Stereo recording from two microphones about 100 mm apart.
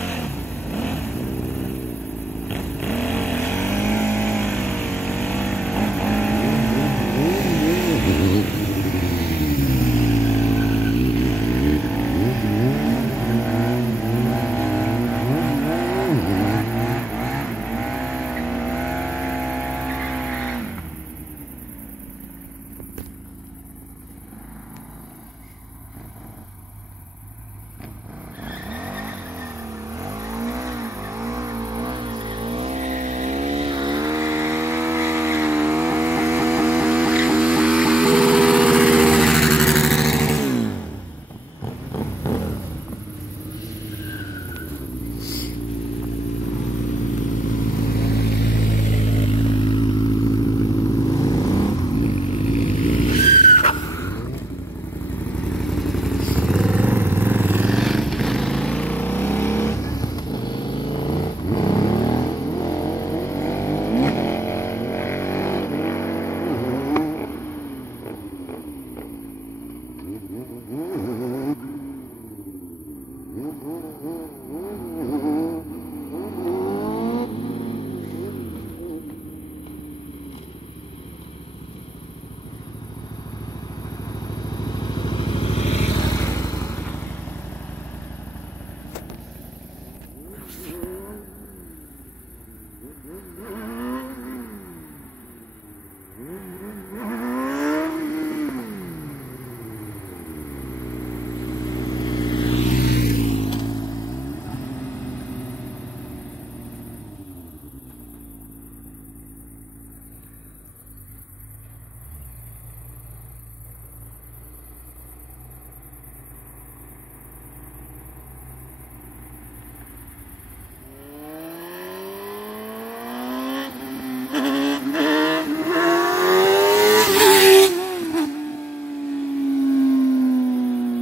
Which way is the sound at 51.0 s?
35° left (ahead or behind).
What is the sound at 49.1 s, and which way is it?
Motorcycle, 80° left.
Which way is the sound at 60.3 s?
50° left (ahead or behind).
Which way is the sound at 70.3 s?
25° left (ahead or behind).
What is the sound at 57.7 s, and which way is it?
Vehicle, centre (ahead or behind).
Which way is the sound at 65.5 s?
25° left (ahead or behind).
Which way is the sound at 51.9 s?
75° left (ahead or behind).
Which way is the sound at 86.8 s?
25° left (ahead or behind).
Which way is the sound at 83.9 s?
40° left (ahead or behind).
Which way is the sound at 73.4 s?
30° left (ahead or behind).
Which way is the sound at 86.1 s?
35° left (ahead or behind).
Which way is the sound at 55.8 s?
Centre (ahead or behind).